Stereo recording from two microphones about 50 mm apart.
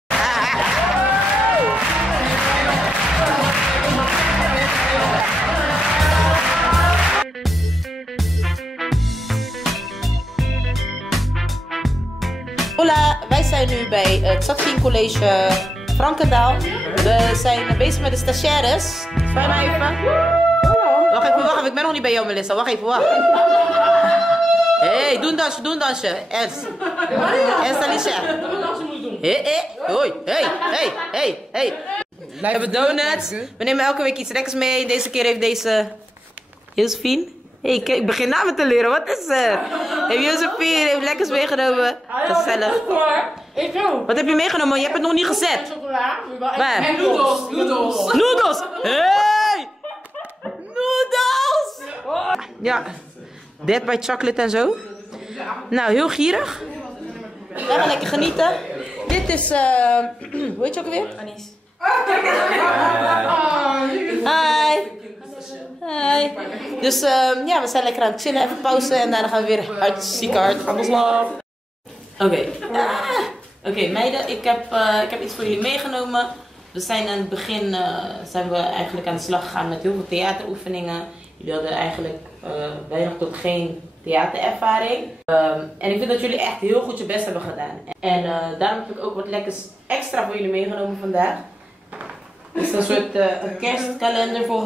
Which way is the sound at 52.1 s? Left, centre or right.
Centre.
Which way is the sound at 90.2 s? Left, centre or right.
Centre.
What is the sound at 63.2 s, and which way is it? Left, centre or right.
Speech, centre.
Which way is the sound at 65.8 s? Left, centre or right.
Centre.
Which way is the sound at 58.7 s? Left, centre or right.
Centre.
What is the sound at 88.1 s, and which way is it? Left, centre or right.
Speech, centre.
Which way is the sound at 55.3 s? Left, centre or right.
Centre.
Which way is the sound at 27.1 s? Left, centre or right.
Centre.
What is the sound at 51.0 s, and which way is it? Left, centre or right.
Female singing, centre.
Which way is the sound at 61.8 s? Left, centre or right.
Centre.